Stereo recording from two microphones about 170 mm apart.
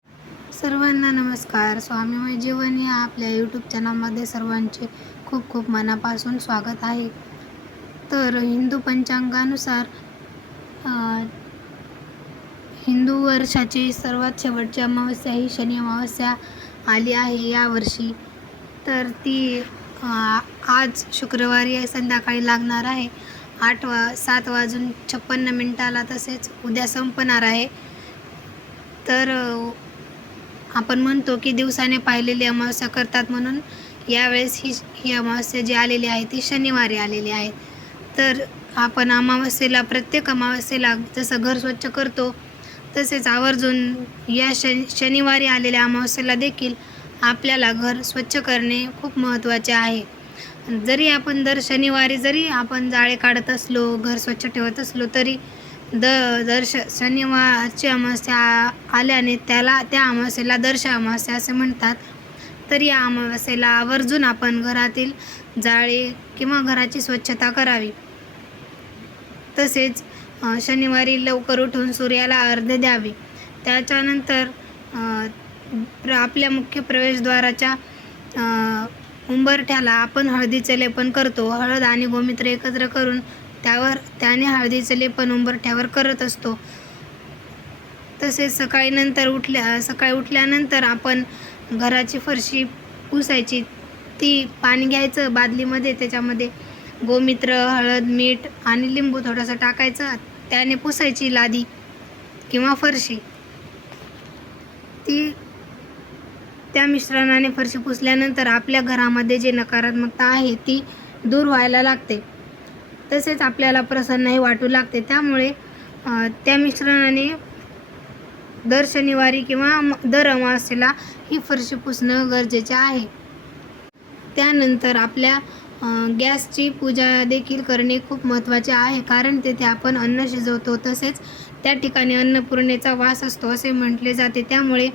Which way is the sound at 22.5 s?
5° left (ahead or behind).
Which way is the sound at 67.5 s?
15° left (ahead or behind).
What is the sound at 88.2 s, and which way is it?
A woman's voice, 10° left (ahead or behind).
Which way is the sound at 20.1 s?
10° left (ahead or behind).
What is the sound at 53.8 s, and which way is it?
A woman's voice, 10° left (ahead or behind).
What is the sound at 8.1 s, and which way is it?
A woman's voice, 25° left (ahead or behind).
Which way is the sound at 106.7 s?
10° left (ahead or behind).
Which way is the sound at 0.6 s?
35° left (ahead or behind).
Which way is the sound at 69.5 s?
10° left (ahead or behind).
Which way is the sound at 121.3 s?
25° left (ahead or behind).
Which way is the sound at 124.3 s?
30° left (ahead or behind).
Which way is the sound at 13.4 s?
55° left (ahead or behind).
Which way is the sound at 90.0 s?
10° left (ahead or behind).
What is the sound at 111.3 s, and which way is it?
Speech, 15° left (ahead or behind).